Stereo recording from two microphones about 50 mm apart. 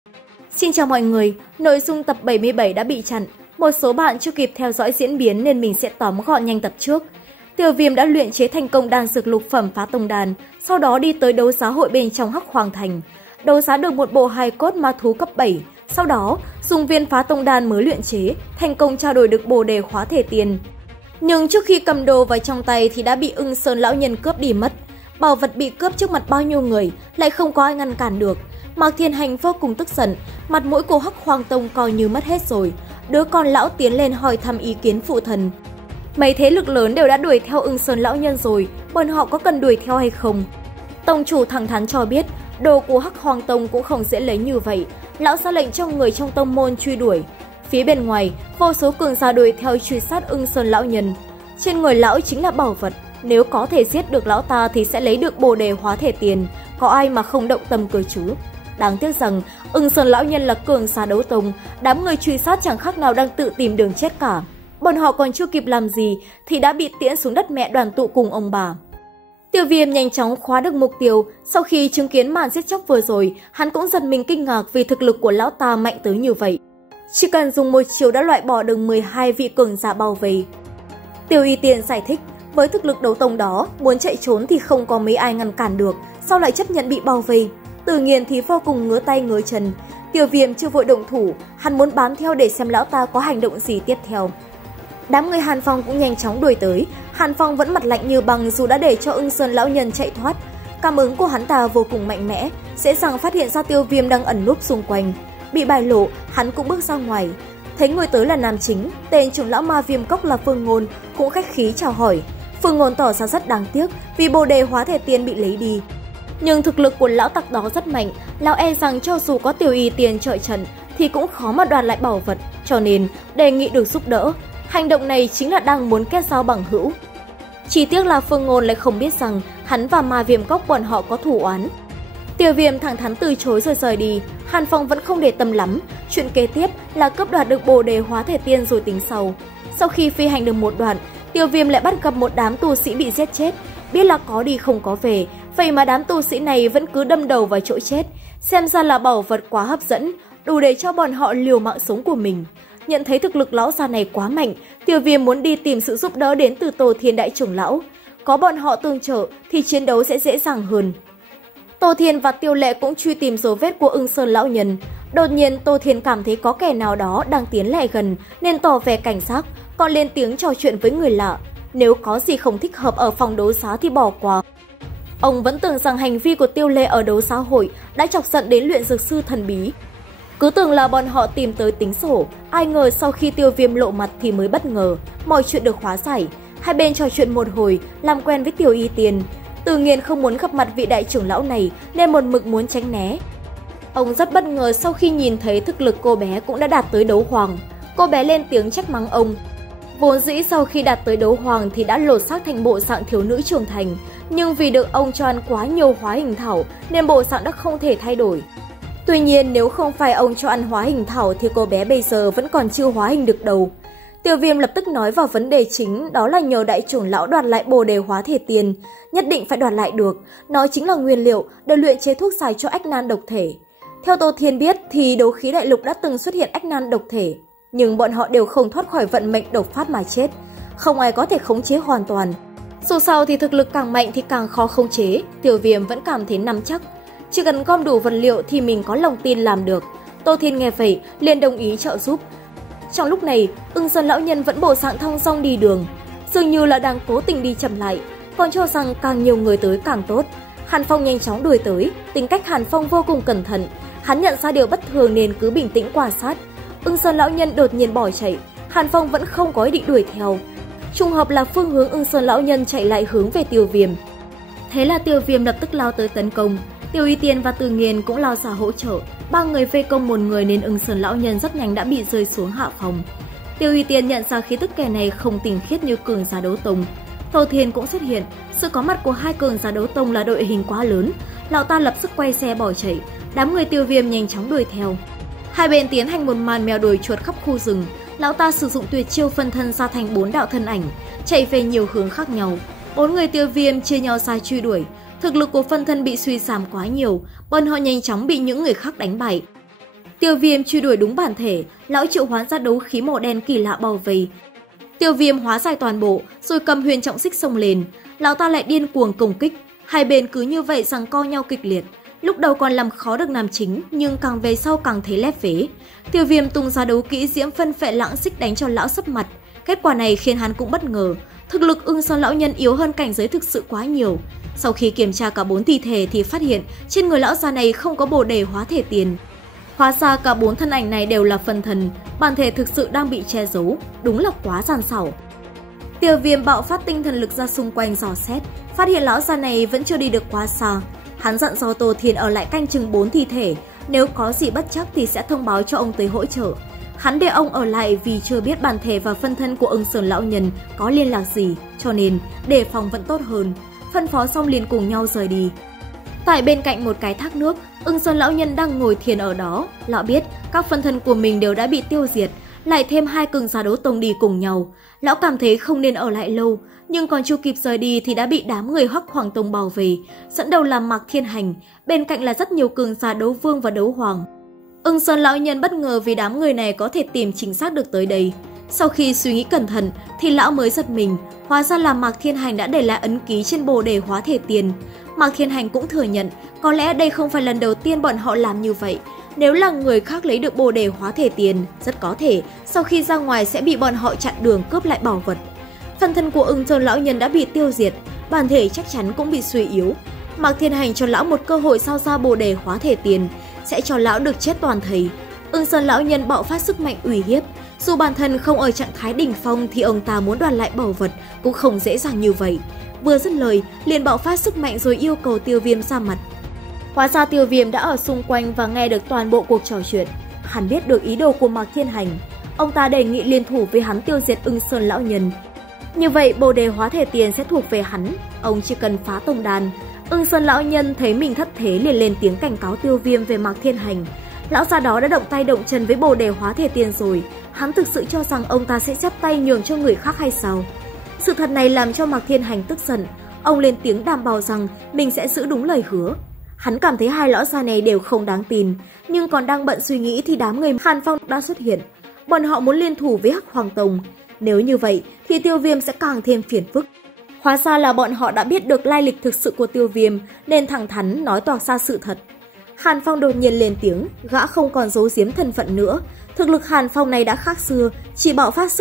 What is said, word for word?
Xin chào mọi người, nội dung tập bảy mươi bảy đã bị chặn. Một số bạn chưa kịp theo dõi diễn biến nên mình sẽ tóm gọn nhanh tập trước. Tiêu Viêm đã luyện chế thành công đan dược lục phẩm Phá Tông Đan, sau đó đi tới đấu giá hội bên trong Hắc Hoàng Thành. Đấu giá được một bộ hài cốt ma thú cấp bảy, sau đó dùng viên Phá Tông Đan mới luyện chế, thành công trao đổi được bồ đề hóa thể tiền. Nhưng trước khi cầm đồ vào trong tay thì đã bị Ưng Sơn lão nhân cướp đi mất. Bảo vật bị cướp trước mặt bao nhiêu người, lại không có ai ngăn cản được. Mạc Thiên Hành vô cùng tức giận, mặt mũi của Hắc Hoàng Tông coi như mất hết rồi. Đứa con lão tiến lên hỏi thăm ý kiến phụ thần. Mấy thế lực lớn đều đã đuổi theo Ưng Sơn lão nhân rồi, bọn họ có cần đuổi theo hay không? Tông chủ thẳng thắn cho biết, đồ của Hắc Hoàng Tông cũng không dễ lấy như vậy. Lão ra lệnh cho người trong tông môn truy đuổi. Phía bên ngoài, vô số cường giả đuổi theo truy sát Ưng Sơn lão nhân. Trên người lão chính là bảo vật, nếu có thể giết được lão ta thì sẽ lấy được bồ đề hóa thể tiền, có ai mà không động tâm cơ chứ? Đáng tiếc rằng Ưng Sơn lão nhân là cường giả đấu tông, đám người truy sát chẳng khác nào đang tự tìm đường chết cả. Bọn họ còn chưa kịp làm gì thì đã bị tiễn xuống đất mẹ đoàn tụ cùng ông bà. Tiêu Viêm nhanh chóng khóa được mục tiêu. Sau khi chứng kiến màn giết chóc vừa rồi, hắn cũng giật mình kinh ngạc vì thực lực của lão ta mạnh tới như vậy. Chỉ cần dùng một chiều đã loại bỏ được mười hai vị cường giả bao vây. Tiêu Y Tiên giải thích, với thực lực đấu tông đó, muốn chạy trốn thì không có mấy ai ngăn cản được, sao lại chấp nhận bị bao vây? Tự nhiên thì vô cùng ngứa tay ngứa chân. Tiêu Viêm chưa vội động thủ, hắn muốn bám theo để xem lão ta có hành động gì tiếp theo. Đám người Hàn Phong cũng nhanh chóng đuổi tới. Hàn Phong vẫn mặt lạnh như băng dù đã để cho Ưng Sơn lão nhân chạy thoát. Cảm ứng của hắn ta vô cùng mạnh mẽ, dễ dàng phát hiện ra Tiêu Viêm đang ẩn núp xung quanh. Bị bại lộ, hắn cũng bước ra ngoài. Thấy người tới là nam chính, tên trưởng lão ma viêm cốc là Phương Ngôn, cũng khách khí chào hỏi. Phương Ngôn tỏ ra rất đáng tiếc vì bồ đề hóa thể tiền bị lấy đi. Nhưng thực lực của lão tặc đó rất mạnh, lão e rằng cho dù có Tiểu Y Tiên trợ trận thì cũng khó mà đoạt lại bảo vật, cho nên đề nghị được giúp đỡ. Hành động này chính là đang muốn kết giao bằng hữu. Chỉ tiếc là Phương Ngôn lại không biết rằng hắn và ma viêm cốc bọn họ có thù oán. Tiêu Viêm thẳng thắn từ chối rồi rời đi. Hàn Phong vẫn không để tâm lắm, chuyện kế tiếp là cướp đoạt được bồ đề hóa thể tiên rồi tính sau. Sau khi phi hành được một đoạn, Tiêu Viêm lại bắt gặp một đám tu sĩ bị giết chết. Biết là có đi không có về, vậy mà đám tu sĩ này vẫn cứ đâm đầu vào chỗ chết. Xem ra là bảo vật quá hấp dẫn, đủ để cho bọn họ liều mạng sống của mình. Nhận thấy thực lực lão già này quá mạnh, Tiêu Viêm muốn đi tìm sự giúp đỡ đến từ Tô Thiên đại trưởng lão. Có bọn họ tương trợ thì chiến đấu sẽ dễ dàng hơn. Tô Thiên và Tiêu Lệ cũng truy tìm dấu vết của Ưng Sơn lão nhân. Đột nhiên Tô Thiên cảm thấy có kẻ nào đó đang tiến lại gần nên tỏ vẻ cảnh giác, còn lên tiếng trò chuyện với người lạ. Nếu có gì không thích hợp ở phòng đấu giá thì bỏ qua. Ông vẫn tưởng rằng hành vi của Tiêu Lệ ở đấu giá hội đã chọc giận đến luyện dược sư thần bí. Cứ tưởng là bọn họ tìm tới tính sổ, ai ngờ sau khi Tiêu Viêm lộ mặt thì mới bất ngờ, mọi chuyện được hóa giải. Hai bên trò chuyện một hồi, làm quen với Tiểu Y Tiên. Tự nhiên không muốn gặp mặt vị đại trưởng lão này nên một mực muốn tránh né. Ông rất bất ngờ sau khi nhìn thấy thực lực cô bé cũng đã đạt tới đấu hoàng. Cô bé lên tiếng trách mắng ông. Vốn dĩ sau khi đạt tới đấu hoàng thì đã lột xác thành bộ dạng thiếu nữ trưởng thành, nhưng vì được ông cho ăn quá nhiều hóa hình thảo nên bộ dạng đã không thể thay đổi. Tuy nhiên nếu không phải ông cho ăn hóa hình thảo thì cô bé bây giờ vẫn còn chưa hóa hình được đâu. Tiêu Viêm lập tức nói vào vấn đề chính, đó là nhờ đại trưởng lão đoạt lại bồ đề hóa thể tiền. Nhất định phải đoạt lại được, nó chính là nguyên liệu để luyện chế thuốc giải cho ách nan độc thể. Theo Tô Thiên biết thì đấu khí đại lục đã từng xuất hiện ách nan độc thể, nhưng bọn họ đều không thoát khỏi vận mệnh độc phát mà chết. Không ai có thể khống chế hoàn toàn. Dù sao thì thực lực càng mạnh thì càng khó khống chế, Tiêu Viêm vẫn cảm thấy nắm chắc. Chỉ cần gom đủ vật liệu thì mình có lòng tin làm được. Tô Thiên nghe vậy liền đồng ý trợ giúp. Trong lúc này, Ưng Sơn lão nhân vẫn bộ dạng thong dong đi đường, dường như là đang cố tình đi chậm lại, còn cho rằng càng nhiều người tới càng tốt. Hàn Phong nhanh chóng đuổi tới, tính cách Hàn Phong vô cùng cẩn thận, hắn nhận ra điều bất thường nên cứ bình tĩnh quan sát. Ưng Sơn lão nhân đột nhiên bỏ chạy, Hàn Phong vẫn không có ý định đuổi theo. Trùng hợp là phương hướng Ưng Sơn lão nhân chạy lại hướng về Tiêu Viêm. Thế là Tiêu Viêm lập tức lao tới tấn công, Tiêu Y Tiên và Từ Nghiên cũng lao ra hỗ trợ. Ba người vây công một người nên Ưng Sơn lão nhân rất nhanh đã bị rơi xuống hạ phòng. Tiêu Y Tiên nhận ra khí tức kẻ này không tinh khiết như cường giả đấu tông. Thổ Thiên cũng xuất hiện, sự có mặt của hai cường giả đấu tông là đội hình quá lớn, lão ta lập tức quay xe bỏ chạy, đám người Tiêu Viêm nhanh chóng đuổi theo. Hai bên tiến hành một màn mèo đuổi chuột khắp khu rừng, lão ta sử dụng tuyệt chiêu phân thân ra thành bốn đạo thân ảnh, chạy về nhiều hướng khác nhau. Bốn người Tiêu Viêm chia nhau ra truy đuổi, thực lực của phân thân bị suy giảm quá nhiều, bọn họ nhanh chóng bị những người khác đánh bại. Tiêu Viêm truy đuổi đúng bản thể, lão triệu hoán ra đấu khí màu đen kỳ lạ bao vây. Tiêu Viêm hóa giải toàn bộ, rồi cầm huyền trọng xích xông lên, lão ta lại điên cuồng công kích, hai bên cứ như vậy giằng co nhau kịch liệt. Lúc đầu còn làm khó được nam chính, nhưng càng về sau càng thấy lép vế. Tiêu Viêm tung ra đấu kỹ diễm phân phệ lãng xích đánh cho lão sấp mặt, kết quả này khiến hắn cũng bất ngờ, thực lực Ưng Sơn lão nhân yếu hơn cảnh giới thực sự quá nhiều. Sau khi kiểm tra cả bốn thi thể thì phát hiện trên người lão già này không có bồ đề hóa thể tiền. Hóa ra cả bốn thân ảnh này đều là phân thần, bản thể thực sự đang bị che giấu, đúng là quá gian xảo. Tiêu Viêm bạo phát tinh thần lực ra xung quanh dò xét, phát hiện lão già này vẫn chưa đi được quá xa. Hắn dặn dò Tô Thiên ở lại canh chừng bốn thi thể, nếu có gì bất trắc thì sẽ thông báo cho ông tới hỗ trợ. Hắn để ông ở lại vì chưa biết bản thể và phân thân của Ưng Sơn lão nhân có liên lạc gì, cho nên đề phòng vẫn tốt hơn. Phân phó xong liền cùng nhau rời đi. Tại bên cạnh một cái thác nước, Ưng Sơn lão nhân đang ngồi thiền ở đó. Lão biết các phân thân của mình đều đã bị tiêu diệt, lại thêm hai cường giả đấu tông đi cùng nhau. Lão cảm thấy không nên ở lại lâu, nhưng còn chưa kịp rời đi thì đã bị đám người Hoắc Hoàng Tông bảo vệ. Dẫn đầu là Mạc Thiên Hành, bên cạnh là rất nhiều cường giả đấu vương và đấu hoàng. Ưng Sơn lão nhân bất ngờ vì đám người này có thể tìm chính xác được tới đây. Sau khi suy nghĩ cẩn thận thì lão mới giật mình, hóa ra là Mạc Thiên Hành đã để lại ấn ký trên bồ đề hóa thể tiền. Mạc Thiên Hành cũng thừa nhận, có lẽ đây không phải lần đầu tiên bọn họ làm như vậy. Nếu là người khác lấy được bồ đề hóa thể tiền, rất có thể sau khi ra ngoài sẽ bị bọn họ chặn đường cướp lại bảo vật. Phân thân của Ưng Sơn lão nhân đã bị tiêu diệt, bản thể chắc chắn cũng bị suy yếu. Mạc Thiên Hành cho lão một cơ hội giao ra bồ đề hóa thể tiền, sẽ cho lão được chết toàn thây. Ưng Sơn lão nhân bạo phát sức mạnh uy hiếp, dù bản thân không ở trạng thái đỉnh phong thì ông ta muốn đoạt lại bảo vật cũng không dễ dàng như vậy. Vừa dứt lời, liền bạo phát sức mạnh rồi yêu cầu Tiêu Viêm ra mặt. Hóa ra Tiêu Viêm đã ở xung quanh và nghe được toàn bộ cuộc trò chuyện. Hắn biết được ý đồ của Mạc Thiên Hành, ông ta đề nghị liên thủ với hắn tiêu diệt Ưng Sơn lão nhân. Như vậy bồ đề hóa thể tiền sẽ thuộc về hắn, ông chỉ cần phá tông đàn. Ưng Sơn lão nhân thấy mình thất thế liền lên tiếng cảnh cáo Tiêu Viêm về Mạc Thiên Hành. Lão già đó đã động tay động chân với bồ đề hóa thể tiền rồi, hắn thực sự cho rằng ông ta sẽ chắp tay nhường cho người khác hay sao? Sự thật này làm cho Mạc Thiên Hành tức giận, ông lên tiếng đảm bảo rằng mình sẽ giữ đúng lời hứa. Hắn cảm thấy hai lão già này đều không đáng tin, nhưng còn đang bận suy nghĩ thì đám người Hàn Phong đã xuất hiện. Bọn họ muốn liên thủ với Hắc Hoàng Tông, nếu như vậy thì Tiêu Viêm sẽ càng thêm phiền phức. Hóa ra là bọn họ đã biết được lai lịch thực sự của Tiêu Viêm nên thẳng thắn nói toạc ra sự thật. Hàn Phong đột nhiên lên tiếng, gã không còn giấu giếm thân phận nữa. Thực lực Hàn Phong này đã khác xưa, chỉ bạo phát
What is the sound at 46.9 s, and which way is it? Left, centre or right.
A woman's voice, right.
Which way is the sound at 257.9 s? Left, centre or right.
Right.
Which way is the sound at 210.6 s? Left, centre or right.
Right.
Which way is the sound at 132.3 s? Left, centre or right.
Right.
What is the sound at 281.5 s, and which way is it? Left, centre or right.
A woman's voice, right.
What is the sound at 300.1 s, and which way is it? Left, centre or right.
A woman's voice, right.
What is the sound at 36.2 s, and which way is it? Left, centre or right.
A woman's voice, right.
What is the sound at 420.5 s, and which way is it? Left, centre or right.
A woman's voice, right.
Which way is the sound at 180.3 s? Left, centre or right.
Right.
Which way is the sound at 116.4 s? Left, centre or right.
Right.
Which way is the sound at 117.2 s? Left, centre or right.
Right.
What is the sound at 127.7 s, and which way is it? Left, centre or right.
A woman's voice, centre.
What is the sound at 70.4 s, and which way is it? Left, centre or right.
A woman's voice, right.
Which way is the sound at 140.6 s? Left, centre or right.
Right.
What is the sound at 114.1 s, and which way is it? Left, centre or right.
A woman's voice, right.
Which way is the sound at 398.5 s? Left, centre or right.
Centre.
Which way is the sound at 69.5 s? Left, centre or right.
Right.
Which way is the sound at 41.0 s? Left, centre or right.
Right.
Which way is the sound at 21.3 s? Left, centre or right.
Right.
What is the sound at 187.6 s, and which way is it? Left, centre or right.
A woman's voice, right.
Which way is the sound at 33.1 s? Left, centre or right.
Right.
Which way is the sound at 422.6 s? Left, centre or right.
Right.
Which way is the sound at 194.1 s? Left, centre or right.
Centre.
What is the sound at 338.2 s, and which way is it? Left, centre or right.
A woman's voice, right.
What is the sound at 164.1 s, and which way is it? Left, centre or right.
A woman's voice, right.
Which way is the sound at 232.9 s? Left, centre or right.
Centre.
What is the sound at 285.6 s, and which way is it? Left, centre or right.
A woman's voice, centre.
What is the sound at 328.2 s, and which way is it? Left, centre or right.
A woman's voice, centre.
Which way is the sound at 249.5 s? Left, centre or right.
Right.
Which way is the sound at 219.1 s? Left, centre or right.
Right.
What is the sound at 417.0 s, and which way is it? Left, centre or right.
A woman's voice, right.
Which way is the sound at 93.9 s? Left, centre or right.
Right.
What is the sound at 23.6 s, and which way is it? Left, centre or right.
A woman's voice, right.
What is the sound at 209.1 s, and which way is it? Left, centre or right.
A woman's voice, right.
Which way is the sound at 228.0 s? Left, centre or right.
Right.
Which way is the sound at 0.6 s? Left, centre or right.
Right.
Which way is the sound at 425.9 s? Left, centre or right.
Right.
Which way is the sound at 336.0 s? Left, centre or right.
Right.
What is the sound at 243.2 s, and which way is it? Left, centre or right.
Speech, right.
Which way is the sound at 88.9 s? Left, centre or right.
Right.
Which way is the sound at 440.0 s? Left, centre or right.
Right.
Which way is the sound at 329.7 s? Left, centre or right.
Right.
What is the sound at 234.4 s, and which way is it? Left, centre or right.
Speech, right.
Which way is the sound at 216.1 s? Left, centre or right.
Right.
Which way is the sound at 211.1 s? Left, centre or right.
Right.